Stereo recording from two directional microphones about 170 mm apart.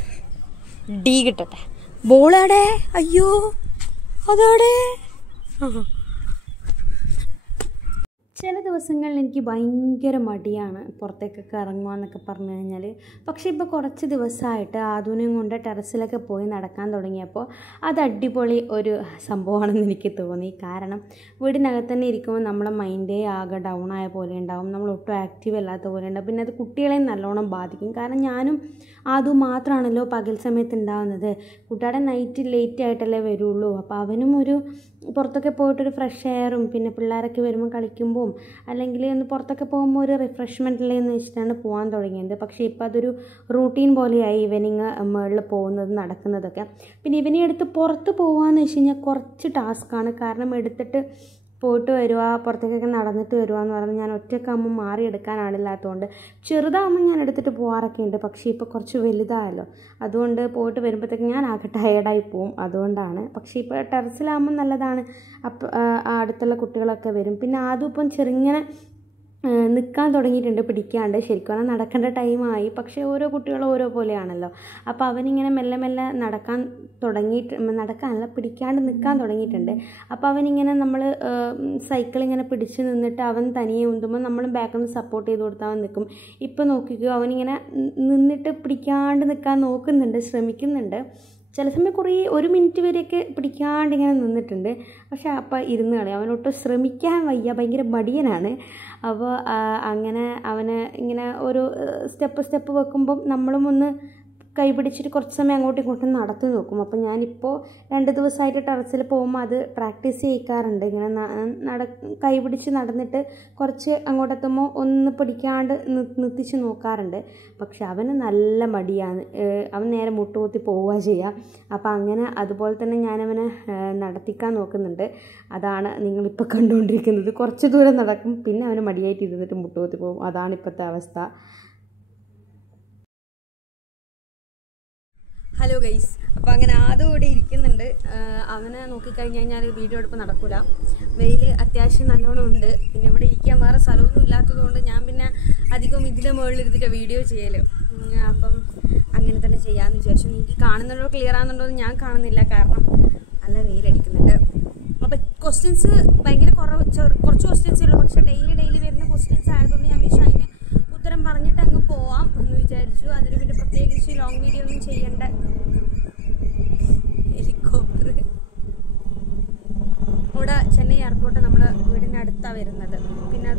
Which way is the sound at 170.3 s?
15° left (ahead or behind).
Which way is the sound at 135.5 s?
15° left (ahead or behind).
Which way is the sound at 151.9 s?
15° left (ahead or behind).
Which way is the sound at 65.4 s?
20° right (ahead or behind).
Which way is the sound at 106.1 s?
25° right (ahead or behind).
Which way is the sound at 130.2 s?
20° right (ahead or behind).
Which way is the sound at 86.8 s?
10° right (ahead or behind).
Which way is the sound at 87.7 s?
Centre (ahead or behind).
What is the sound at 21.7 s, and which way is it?
A woman's voice, 5° right (ahead or behind).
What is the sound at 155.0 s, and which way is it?
A woman's voice, 15° left (ahead or behind).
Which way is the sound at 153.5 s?
15° left (ahead or behind).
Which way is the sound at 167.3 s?
15° left (ahead or behind).